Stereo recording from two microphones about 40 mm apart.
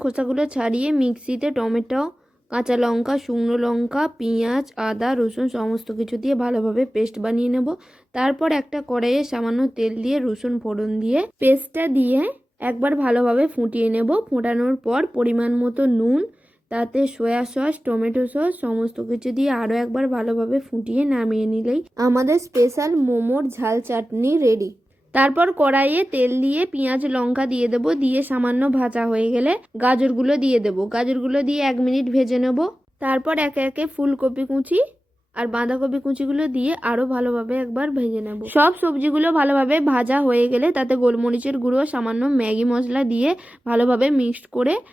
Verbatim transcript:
খোসাগুলো ছাড়িয়ে মিক্সিতে টমেটো, কাঁচা লঙ্কা, শুকনো লঙ্কা, পেঁয়াজ, আদা, রসুন সমস্ত কিছু দিয়ে ভালোভাবে পেস্ট বানিয়ে নেব। তারপর একটা কড়াইয়ে সামান্য তেল দিয়ে রসুন ফোড়ন দিয়ে পেস্টটা দিয়ে একবার ভালোভাবে ফুটিয়ে নেব। ফোটানোর পর পরিমাণ মতো নুন, তাতে সয়া সস, টমেটো সস সমস্ত কিছু দিয়ে আরও একবার ভালোভাবে ফুটিয়ে নামিয়ে নিলেই আমাদের স্পেশাল মোমোর ঝাল চাটনি রেডি। তারপর কড়াইয়ে তেল দিয়ে পেঁয়াজ লঙ্কা দিয়ে দেব, দিয়ে সামান্য ভাজা হয়ে গেলে গাজরগুলো দিয়ে দেব। গাজরগুলো দিয়ে এক মিনিট ভেজে নেব। তারপর একে একে ফুলকপি কুচি আর বাঁধাকপি কুচিগুলো দিয়ে আরও ভালোভাবে একবার ভেজে নেব। সব সবজিগুলো ভালোভাবে ভাজা হয়ে গেলে তাতে গোলমরিচের গুঁড়ো, সামান্য ম্যাগি মশলা দিয়ে ভালোভাবে মিক্সড করে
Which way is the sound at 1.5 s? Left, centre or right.
Centre.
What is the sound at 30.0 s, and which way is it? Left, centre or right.
Speech, right.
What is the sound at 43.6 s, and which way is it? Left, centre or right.
A woman's voice, right.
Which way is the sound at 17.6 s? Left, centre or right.
Right.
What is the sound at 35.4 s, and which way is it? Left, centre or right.
A woman's voice, right.